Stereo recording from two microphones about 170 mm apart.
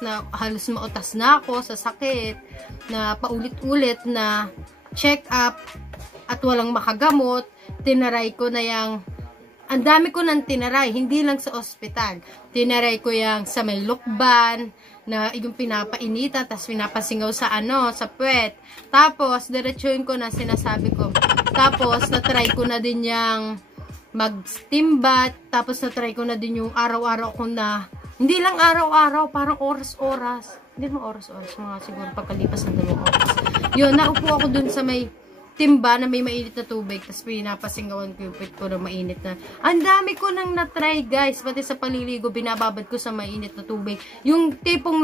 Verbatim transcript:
na halos mautas na ako sa sakit, na paulit-ulit na check up at walang makagamot. Tinaray ko na yung, ang dami ko nang tinaray, hindi lang sa ospital. Tinaray ko yung sa may lukban, na yung pinapainita, tapos pinapasingaw sa ano, sa puwet. Tapos, diretsuhin ko na sinasabi ko. Tapos, natry ko na din yung mag-steam bath. Tapos, natry ko na din yung araw-araw ko na, hindi lang araw-araw, parang oras-oras. Hindi mo oras-oras, mga siguro pagkalipas ng dalawang oras. Yun, naupo ako dun sa may timba na may mainit na tubig. Tapos, pinapasingawan ko yung puwet ko na mainit na. Ang dami ko nang natry, guys. Pati sa paliligo, binababad ko sa mainit na tubig. Yung tipong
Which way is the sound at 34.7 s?
Centre (ahead or behind).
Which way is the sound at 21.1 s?
70° left (ahead or behind).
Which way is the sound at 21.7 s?
80° left.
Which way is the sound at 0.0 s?
5° left (ahead or behind).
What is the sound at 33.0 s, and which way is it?
Speech, 75° left (ahead or behind).